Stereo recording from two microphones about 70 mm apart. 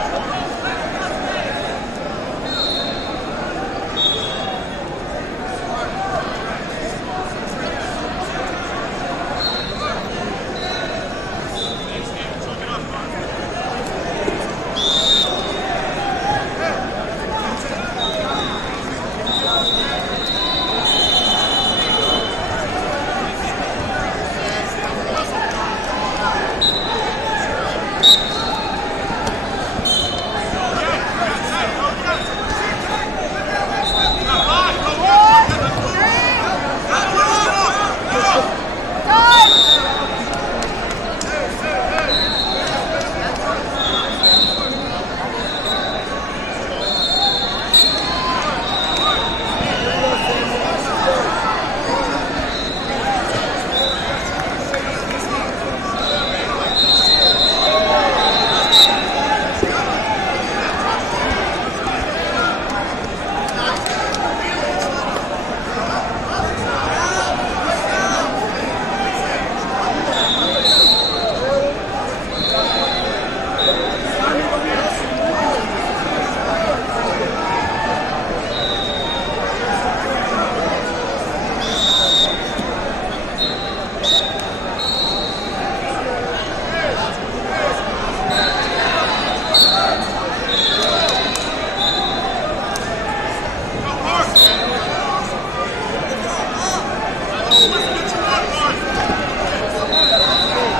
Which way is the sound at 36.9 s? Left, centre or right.
Centre.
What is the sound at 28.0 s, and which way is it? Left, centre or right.
Basketball bounce, centre.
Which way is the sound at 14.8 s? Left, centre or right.
Centre.